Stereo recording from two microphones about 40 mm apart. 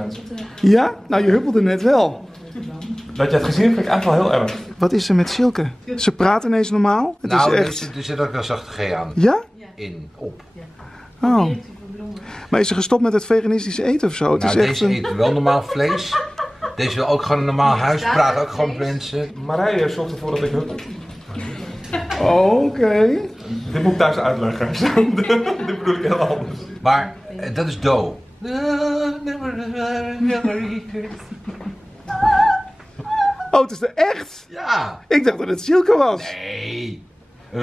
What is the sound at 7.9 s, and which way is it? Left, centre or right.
Speech, centre.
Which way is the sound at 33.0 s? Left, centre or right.
Centre.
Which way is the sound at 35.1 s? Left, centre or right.
Centre.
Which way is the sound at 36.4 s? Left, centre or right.
Centre.